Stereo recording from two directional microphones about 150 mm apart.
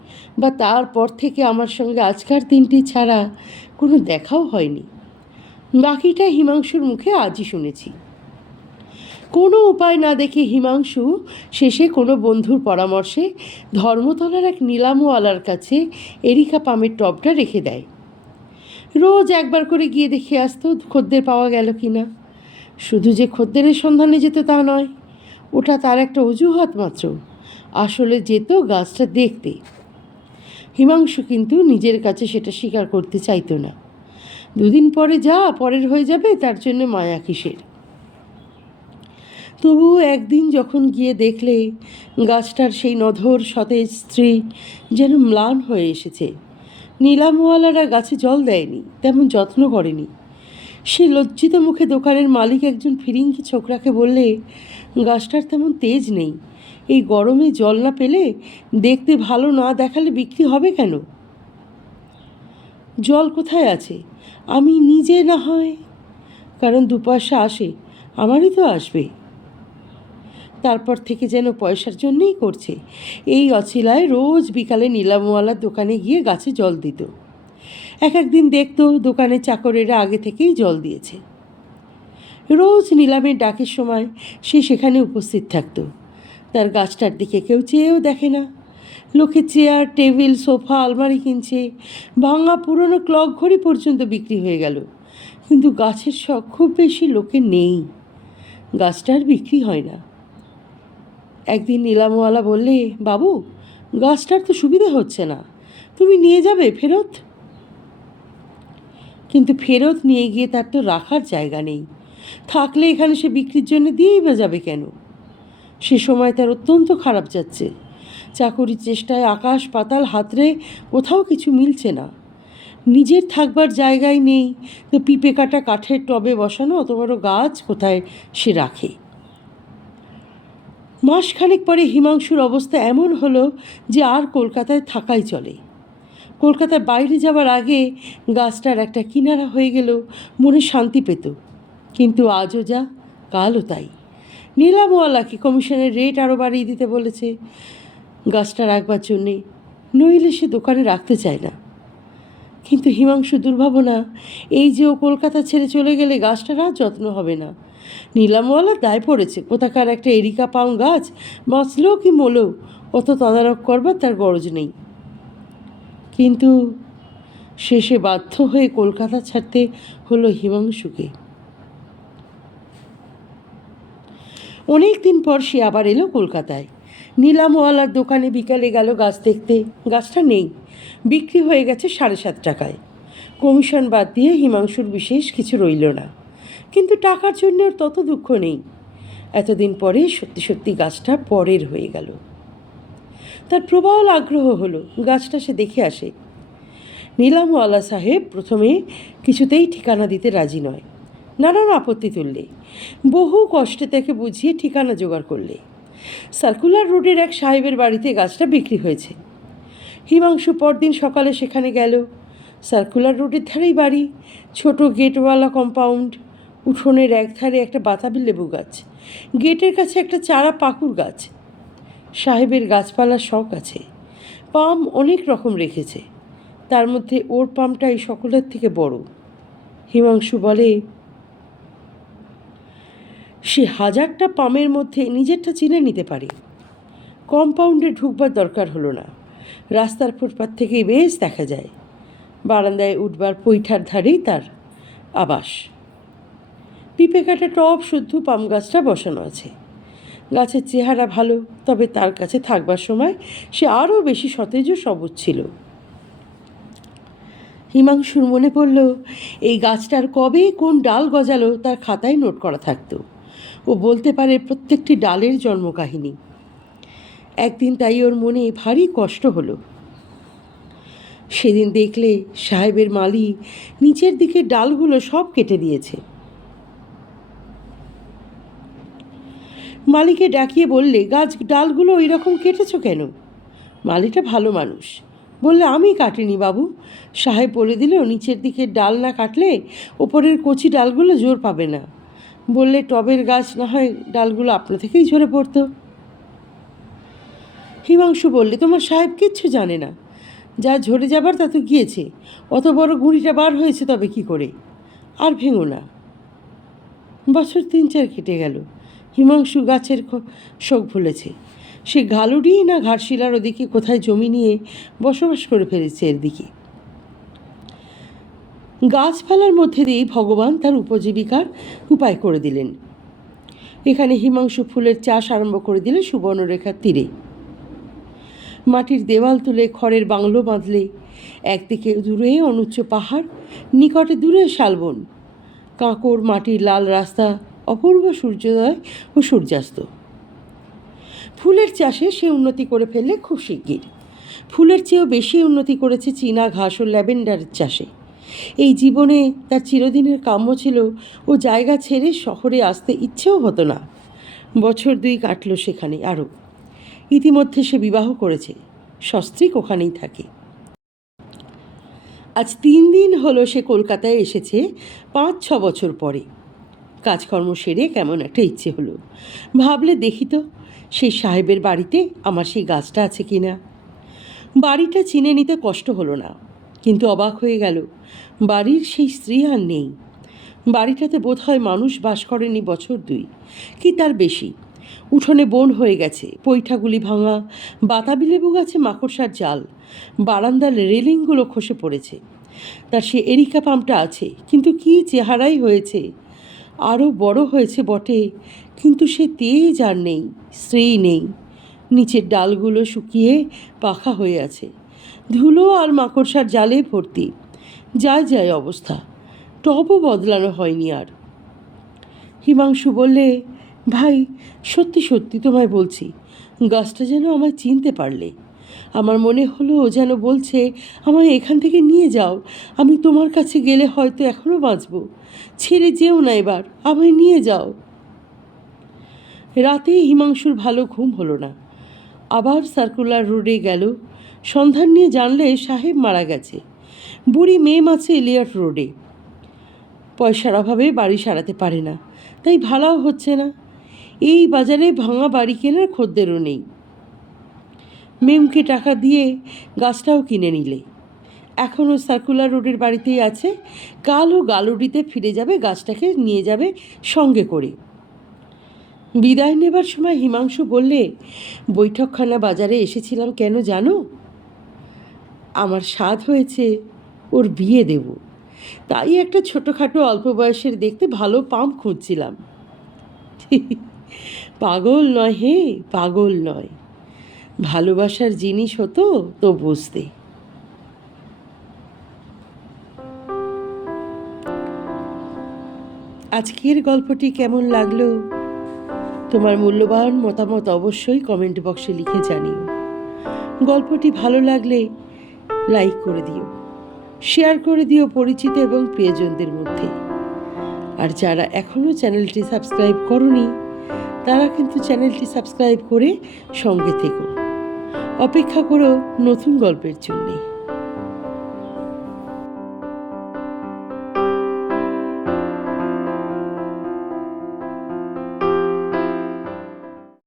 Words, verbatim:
বা তারপর থেকে আমার সঙ্গে আজকার দিনটি ছাড়া কোনো দেখাও হয়নি। বাকিটা হিমাংশুর মুখে আজই শুনেছি। কোনো উপায় না দেখে হিমাংশু শেষে কোনো বন্ধুর পরামর্শে ধর্মতলার এক নিলামওয়ালার কাছে এরিকা পামের টবটা রেখে দেয়। রোজ একবার করে গিয়ে দেখে আসতো খদ্দের পাওয়া গেল কি না। শুধু যে খদ্দেরের সন্ধানে যেত তা নয়, ওটা তার একটা অজুহাত মাত্র। আসলে যেত গাছটা দেখতে। হিমাংশু কিন্তু নিজের কাছে সেটা স্বীকার করতে চাইতো না। দুদিন পরে যা পরের হয়ে যাবে, তার জন্য মায়া কিসের। তবুও একদিন যখন গিয়ে দেখলে গাছটার সেই নধর সতেজ স্ত্রী যেন ম্লান হয়ে এসেছে। নিলামওয়ালারা গাছে জল দেয়নি, তেমন যত্ন করেনি। সে লজ্জিত মুখে দোকানের মালিক একজন ফিরিঙ্গি ছোকরাকে বললে, গাছটার তেমন তেজ নেই, এই গরমে জল না পেলে দেখতে ভালো না দেখালে বিক্রি হবে কেন? জল কোথায় আছে? আমি নিজে না হয়, কারণ দু পয়সা আসে, আমারই তো আসবে। তারপর থেকে যেন পয়সার জন্যেই করছে। এই অছিলায় রোজ বিকালে নিলামওয়ালার দোকানে গিয়ে গাছে জল দিত। এক একদিন দেখতো দোকানে চাকরেরা আগে থেকেই জল দিয়েছে। রোজ নিলামের ডাকের সময় সে সেখানে উপস্থিত থাকতো। তার গাছটার দিকে কেউ চেয়েও দেখে না। লোকে চেয়ার, টেবিল, সোফা, আলমারি কিনছে, ভাঙা পুরনো ক্লক ঘড়ি পর্যন্ত বিক্রি হয়ে গেল, কিন্তু গাছের শখ খুব বেশি লোকে নেই। গাছটার বিক্রি হয় না। একদিন নিলামওয়ালা বললে, বাবু, গাছটার তো সুবিধা হচ্ছে না, তুমি নিয়ে যাবে ফেরত? কিন্তু ফেরত নিয়ে গিয়ে তার তো রাখার জায়গা নেই। থাকলে এখানে সে বিক্রির জন্য দিয়েই বা যাবে কেন? সে সময় তার অত্যন্ত খারাপ যাচ্ছে। চাকরির চেষ্টায় আকাশ পাতাল হাতড়ে কোথাও কিছু মিলছে না। নিজের থাকবার জায়গায় নেই, তো পিঁপে কাটা কাঠের টবে বসানো অত বড় গাছ কোথায় সে রাখে? মাসখানেক পরে হিমাংশুর অবস্থা এমন হলো যে আর কলকাতায় থাকাই চলে। কলকাতার বাইরে যাবার আগে গাছটার একটা কিনারা হয়ে গেল মনে শান্তি পেত। কিন্তু আজও যা, কালও তাই। নিলামওয়ালাকে কমিশনের রেট আরও বাড়িয়ে দিতে বলেছে গাছটা রাখবার জন্যে, নইলে সে দোকানে রাখতে চায় না। কিন্তু হিমাংশু দুর্ভাবনা, এই যে ও কলকাতা ছেড়ে চলে গেলে গাছটার আর যত্ন হবে না। নিলামওয়ালার দায় পড়েছে, কোথাকার একটা এরিকা পাম গাছ বাঁচলেও কি মলেও অত তদারক করবার তার গরজ নেই। কিন্তু শেষে বাধ্য হয়ে কলকাতা ছাড়তে হলো হিমাংশুকে। অনেক দিন পর সে আবার এলো কলকাতায়। নিলামওয়ালার দোকানে বিকালে গেল গাছ দেখতে। গাছটা নেই, বিক্রি হয়ে গেছে সাড়ে সাত টাকায়। কমিশন বাদ দিয়ে হিমাংশুর বিশেষ কিছু রইল না, কিন্তু টাকার জন্য আর তত দুঃখ নেই। এতদিন পরে সত্যি সত্যি গাছটা পরের হয়ে গেল। তার প্রবল আগ্রহ হলো গাছটা সে দেখে আসে। নিলামওয়ালা সাহেব প্রথমে কিছুতেই ঠিকানা দিতে রাজি নয়, নানান আপত্তি তুললে, বহু কষ্টে তাকে বুঝিয়ে ঠিকানা জোগাড় করলে। সার্কুলার রোডের এক সাহেবের বাড়িতে গাছটা বিক্রি হয়েছে। হিমাংশু পরদিন সকালে সেখানে গেল। সার্কুলার রোডের ধারেই বাড়ি, ছোট গেটওয়ালা কম্পাউন্ড, উঠোনের একধারে একটা বাতাবি লেবু গাছ, গেটের কাছে একটা চারা পাকুর গাছ। সাহেবের গাছপালার শখ আছে, পাম অনেক রকম রেখেছে, তার মধ্যে ওর পামটাই সকলের থেকে বড়। হিমাংশু বলে, সে হাজারটা পামের মধ্যে নিজেরটা চিনে নিতে পারে। কম্পাউন্ডে ঢুকবার দরকার হলো না, রাস্তার ফুটপাথ থেকে বেশ দেখা যায়। বারান্দায় উঠবার পৈঠার ধারেই তার আবাস। পিঁপে কাটা টব শুদ্ধ পাম গাছটা বসানো আছে। গাছের চেহারা ভালো, তবে তার কাছে থাকবার সময় সে আরও বেশি সতেজ ও সবুজ ছিল। হিমাংশুর মনে পড়ল, এই গাছটার কবে কোন ডাল গজালো তার খাতায় নোট করা থাকতো। ও বলতে পারে প্রত্যেকটি ডালের জন্মকাহিনী। একদিন তাই ওর মনে ভারী কষ্ট হলো। সেদিন দেখলে সাহেবের মালি নিচের দিকে ডালগুলো সব কেটে দিয়েছে। মালিকে ডাকিয়ে বললে, গাছ ডালগুলো ওই রকম কেটেছ কেন? মালিটা ভালো মানুষ, বললে, আমি কাটিনি বাবু, সাহেব বলে দিল নিচের দিকে ডাল না কাটলে ওপরের কচি ডালগুলো জোর পাবে না। বললে, টবের গাছ না হয় ডালগুলো আপনা থেকেই ঝরে পড়তো। হিমাংশু বললে, তোমার সাহেব কিচ্ছু জানে না, যা ঝরে যাবার তা তো গিয়েছে, অত বড় গুঁড়িটা বার হয়েছে তবে কি করে, আর ভেঙো না। বছর তিন চার কেটে গেল, হিমাংশু গাছের শোক ভুলেছে। সে গালুডি না ঘাটশিলার ওদিকে কোথায় জমি নিয়ে বসবাস করে ফেলেছে। এর দিকে গাছপালার মধ্যে দিয়েই ভগবান তার উপজীবিকার উপায় করে দিলেন। এখানে হিমাংশু ফুলের চাষ আরম্ভ করে দিলে সুবর্ণরেখার তীরে। মাটির দেওয়াল তুলে খড়ের বাংলো বাঁধলে একদিকে দূরে অনুচ্চ পাহাড়, নিকটে দূরে শালবন, কাঁকড়, মাটির লাল রাস্তা, অপূর্ব সূর্যোদয় ও সূর্যাস্ত। ফুলের চাষে সে উন্নতি করে ফেললে খুব শিগগির। ফুলের চেয়েও বেশি উন্নতি করেছে চীনা ঘাস ও ল্যাভেন্ডারের চাষে। এই জীবনে তার চিরদিনের কাম্য ছিল ও জায়গা ছেড়ে শহরে আসতে ইচ্ছেও হতো না। বছর দুই কাটল সেখানে আরও। ইতিমধ্যে সে বিবাহ করেছে, সস্ত্রীক ওখানেই থাকে। আজ তিন দিন হলো সে কলকাতায় এসেছে, পাঁচ ছ বছর পরে। কাজকর্ম সেরে কেমন একটা ইচ্ছে হলো, ভাবলে দেখি তো সেই সাহেবের বাড়িতে আমার সেই গাছটা আছে কি না। বাড়িটা চিনে নিতে কষ্ট হলো না, কিন্তু অবাক হয়ে গেল বাড়ির সেই স্ত্রী আর নেই। বাড়িটাতে বোধ হয় মানুষ বাস করেনি বছর দুই কি তার বেশি। উঠোনে বন হয়ে গেছে, পৈঠাগুলি ভাঙা, বাতাবি লেবু গাছে মাকড়সার জাল, বারান্দার রেলিংগুলো খসে পড়েছে। তার সে এরিকা পাম্পটা আছে, কিন্তু কি চেহারাই হয়েছে, আরও বড় হয়েছে বটে, কিন্তু সে তেজ আর নেই, স্ত্রী নেই। নিচের ডালগুলো শুকিয়ে পাখা হয়ে আছে, ধুলো আর মাকড়সার জালে ভর্তি। যায় যায় অবস্থা, টবও বদলানো হয়নি আর। হিমাংশু বললে, ভাই সত্যি সত্যি তোমায় বলছি, গাছটা যেন আমায় চিনতে পারলে। আমার মনে হলো যেন বলছে, আমায় এখান থেকে নিয়ে যাও, আমি তোমার কাছে গেলে হয়তো এখনও বাঁচব, ছেড়ে যেও না এবার, আমায় নিয়ে যাও। রাতে হিমাংশুর ভালো ঘুম হলো না। আবার সার্কুলার রোডে গেল, সন্ধান নিয়ে জানলে সাহেব মারা গেছে। বুড়ি মেম আছে এলিয়ট রোডে, পয়সার অভাবে বাড়ি সারাতে পারে না, তাই ভাড়াও হচ্ছে না। এই বাজারে ভাঙা বাড়ি কেনার খদ্দেরও নেই। মেমকে টাকা দিয়ে গাছটাও কিনে নিলে। এখনও সার্কুলার রোডের বাড়িতেই আছে, কালও গালুডিতে ফিরে যাবে, গাছটাকে নিয়ে যাবে সঙ্গে করে। বিদায় নেবার সময় হিমাংশু বললে, বৈঠকখানা বাজারে এসেছিলাম কেন জানো? আমার সাধ হয়েছে ওর বিয়ে দেব, তাই একটা ছোটোখাটো অল্প বয়সের দেখতে ভালো পাম্প খুঁজছিলাম। পাগল নয় হে, পাগল নয়, ভালোবাসার জিনিস হতো তো বুঝতে। আজকের গল্পটি কেমন লাগলো তোমার মূল্যবান মতামত অবশ্যই কমেন্ট বক্সে লিখে জানিও। গল্পটি ভালো লাগলে লাইক করে দিও, শেয়ার করে দিও পরিচিত এবং প্রিয়জনদের মধ্যে। আর যারা এখনও চ্যানেলটি সাবস্ক্রাইব করনি তারা কিন্তু চ্যানেলটি সাবস্ক্রাইব করে সঙ্গে থেকো। অপেক্ষা করো নতুন গল্পের জন্যে।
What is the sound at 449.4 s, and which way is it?
A woman's voice, 40° right (ahead or behind).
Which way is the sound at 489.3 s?
45° right (ahead or behind).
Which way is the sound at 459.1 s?
40° right (ahead or behind).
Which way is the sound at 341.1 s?
40° right (ahead or behind).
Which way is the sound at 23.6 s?
35° left (ahead or behind).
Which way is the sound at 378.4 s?
45° right (ahead or behind).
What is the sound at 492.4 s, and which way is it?
Music, centre (ahead or behind).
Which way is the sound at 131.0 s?
40° left (ahead or behind).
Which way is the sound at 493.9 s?
45° right (ahead or behind).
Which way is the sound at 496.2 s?
Centre (ahead or behind).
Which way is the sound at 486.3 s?
50° right (ahead or behind).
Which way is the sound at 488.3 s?
Centre (ahead or behind).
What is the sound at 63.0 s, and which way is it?
Speech, 40° left (ahead or behind).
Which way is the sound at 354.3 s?
45° right (ahead or behind).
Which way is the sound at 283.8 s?
40° left (ahead or behind).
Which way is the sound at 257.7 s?
40° left (ahead or behind).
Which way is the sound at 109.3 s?
40° left (ahead or behind).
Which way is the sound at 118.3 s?
40° left (ahead or behind).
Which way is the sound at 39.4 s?
40° left (ahead or behind).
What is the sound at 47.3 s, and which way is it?
Speech, 35° left (ahead or behind).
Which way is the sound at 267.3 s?
40° left (ahead or behind).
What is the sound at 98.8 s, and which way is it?
A woman's voice, 40° left (ahead or behind).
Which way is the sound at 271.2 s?
40° left (ahead or behind).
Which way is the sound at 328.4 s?
40° right (ahead or behind).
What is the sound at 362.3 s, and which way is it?
A woman's voice, 40° right (ahead or behind).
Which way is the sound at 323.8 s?
45° right (ahead or behind).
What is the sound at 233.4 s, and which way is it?
A woman's voice, 40° left (ahead or behind).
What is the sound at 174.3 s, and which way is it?
A woman's voice, 40° left (ahead or behind).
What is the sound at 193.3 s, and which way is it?
A woman's voice, 35° left (ahead or behind).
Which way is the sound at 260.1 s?
40° left (ahead or behind).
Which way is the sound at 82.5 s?
35° left (ahead or behind).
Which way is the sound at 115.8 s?
35° left (ahead or behind).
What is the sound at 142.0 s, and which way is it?
Speech, 40° left (ahead or behind).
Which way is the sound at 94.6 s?
40° left (ahead or behind).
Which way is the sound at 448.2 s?
40° right (ahead or behind).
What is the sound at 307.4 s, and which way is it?
A woman's voice, 35° left (ahead or behind).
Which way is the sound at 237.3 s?
35° left (ahead or behind).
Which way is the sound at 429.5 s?
45° right (ahead or behind).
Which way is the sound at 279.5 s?
45° left (ahead or behind).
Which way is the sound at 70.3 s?
45° left (ahead or behind).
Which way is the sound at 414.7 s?
40° right (ahead or behind).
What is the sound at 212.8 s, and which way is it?
A woman's voice, 35° left (ahead or behind).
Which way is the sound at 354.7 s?
45° right (ahead or behind).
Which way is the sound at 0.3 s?
40° left (ahead or behind).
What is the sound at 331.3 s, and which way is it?
A woman's voice, 45° right (ahead or behind).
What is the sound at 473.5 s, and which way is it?
Speech, 40° right (ahead or behind).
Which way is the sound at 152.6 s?
35° left (ahead or behind).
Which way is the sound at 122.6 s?
40° left (ahead or behind).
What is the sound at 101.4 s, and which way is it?
A woman's voice, 40° left (ahead or behind).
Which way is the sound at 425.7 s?
40° right (ahead or behind).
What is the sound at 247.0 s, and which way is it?
Speech, 35° left (ahead or behind).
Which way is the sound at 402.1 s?
40° right (ahead or behind).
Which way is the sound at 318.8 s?
45° right (ahead or behind).